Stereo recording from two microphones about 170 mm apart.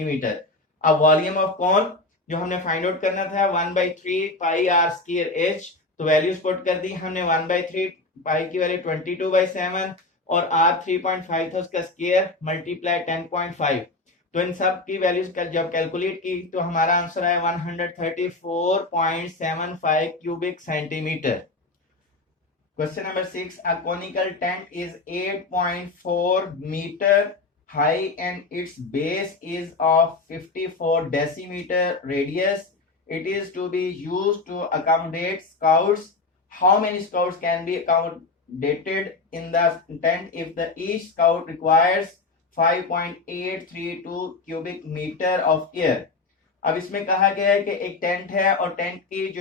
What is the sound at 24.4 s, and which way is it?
Speech, 55° left (ahead or behind).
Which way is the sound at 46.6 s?
55° left (ahead or behind).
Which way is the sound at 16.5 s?
50° left (ahead or behind).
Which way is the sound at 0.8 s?
50° left (ahead or behind).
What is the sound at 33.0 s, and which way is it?
Speech, 50° left (ahead or behind).